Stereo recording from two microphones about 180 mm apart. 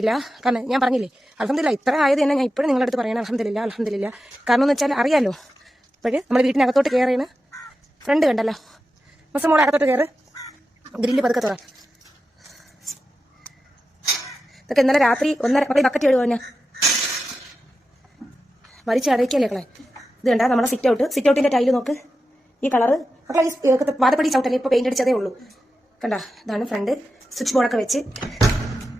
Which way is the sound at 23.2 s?
15° right (ahead or behind).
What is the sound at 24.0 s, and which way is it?
A woman's voice, centre (ahead or behind).